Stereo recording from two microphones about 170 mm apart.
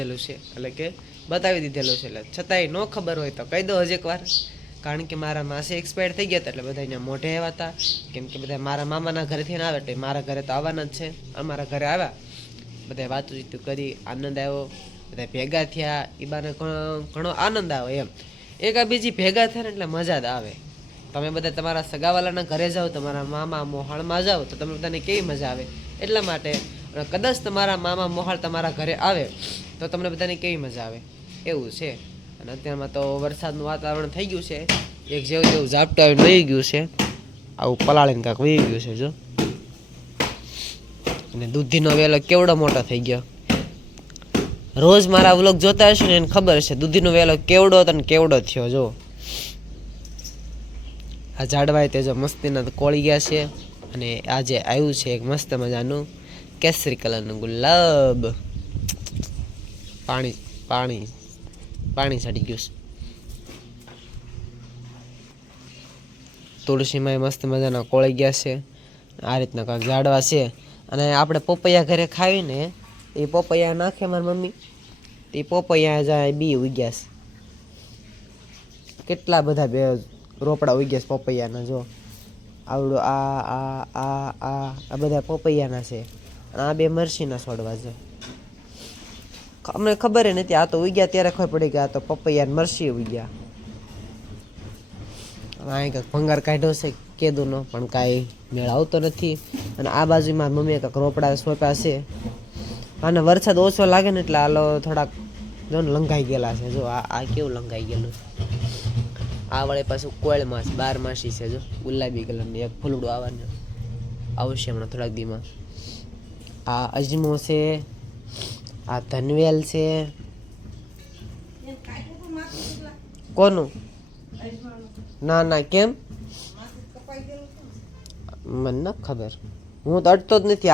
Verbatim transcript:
છે એટલે કે બતાવી દીધેલું છે, એટલે છતાંય ન ખબર હોય તો કહી દો હજી એકવાર, કારણ કે મારા માસી એક્સપાયર થઈ ગયા હતા એટલે બધા અહીંયા મોઢે આવ્યા હતા, કેમ કે બધા મારા મામાના ઘરેથી આવે એટલે મારા ઘરે તો આવવાના જ છે. અમારા ઘરે આવ્યા, બધા વાતચીત કરી, આનંદ આવ્યો, બધા ભેગા થયા, એ બાને ઘણો આનંદ આવે એમ. એક આ બીજી ભેગા થાય ને એટલે મજા જ આવે. તમે બધા તમારા સગાવાલાના ઘરે જાઓ, તમારા મામા મોહાળમાં જાઓ તો તમને બધાને કેવી મજા આવે. એટલા માટે કદાચ તમારા મામા મોહાળ તમારા ઘરે આવે તો તમને બધાને કેવી મજા આવે એવું છે. અને અત્યારમાં તો વરસાદનું વાતાવરણ થઈ ગયું છે, એક જેવું જેવું ઝાપટું આવીને વહી ગયું છે, આવું પલાળીને કાંક વહી ગયું છે જો. અને દૂધીનો વેલો કેવડો મોટો થઈ ગયો. રોજ મારા વ્લોગ જોતા હશે ને એને ખબર છે દૂધીનો વેલો કેવડો હતો ને કેવડો થયો જો. આ ઝાડવાય તે જો મસ્તીના કોળી ગયા છે. અને આજે આવ્યું છે એક મસ્ત મજાનું કેસરી કલરનું ગુલાબ, પાણી પાણી પાણી ચડી ગયું છે. તુલસીમાં મસ્ત મજાના કોળી ગયા છે. આ રીતના કાંઈક ઝાડવા છે. અને આપણે પોપૈયા ઘરે ખાવીને એ પોપૈયા નાખે મારી મમ્મી, એ પોપૈયા જાય બી ઉગ્યા છે. કેટલા બધા બે રોપડા ઉગ્યા છે પોપૈયાના જો. આવડું આ આ આ આ આ બધા પોપૈયાના છે. અને આ બે મરસીના છોડવા છે. અમને ખબર નથી, આ તો ઉગ્યા ત્યારે ખબર પડી કે આ તો પપૈયા મરસી ઉગ્યા. અહીં કંઈક ભંગાર કાઢ્યો છે કેદુનો, પણ કાંઈ મેળ આવતો નથી. અને આ બાજુમાં મમ્મીએ કંઈક રોપડા સોંપ્યા છે. અને વરસાદ ઓછો લાગે ને એટલે આલો થોડાક જો લંઘાઈ ગયેલા છે જો. આ આ કેવું લંઘાઈ ગયેલું. આ વળે પાછું કોયલ માસ બાર માસી છે જો, ગુલાબી કલરની એક ફૂલડું આવવાનું આવશે હમણાં થોડાક દીમાં. આ અજમો છે, આ ધનવેલ છે. કોનું? ના ના કેમ મને ન ખબર, હું તો અટતો જ નથી.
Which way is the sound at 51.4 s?
5° right (ahead or behind).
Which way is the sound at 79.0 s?
15° left (ahead or behind).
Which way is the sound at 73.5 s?
25° right (ahead or behind).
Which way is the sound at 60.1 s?
5° right (ahead or behind).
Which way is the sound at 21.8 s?
Centre (ahead or behind).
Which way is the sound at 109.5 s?
10° left (ahead or behind).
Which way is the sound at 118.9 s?
5° left (ahead or behind).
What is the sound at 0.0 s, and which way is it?
Speech, centre (ahead or behind).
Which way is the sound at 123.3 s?
10° left (ahead or behind).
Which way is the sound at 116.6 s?
20° left (ahead or behind).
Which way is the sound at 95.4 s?
5° left (ahead or behind).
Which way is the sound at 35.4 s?
65° right (ahead or behind).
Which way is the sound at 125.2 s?
10° left (ahead or behind).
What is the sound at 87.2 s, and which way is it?
Speech, 5° left (ahead or behind).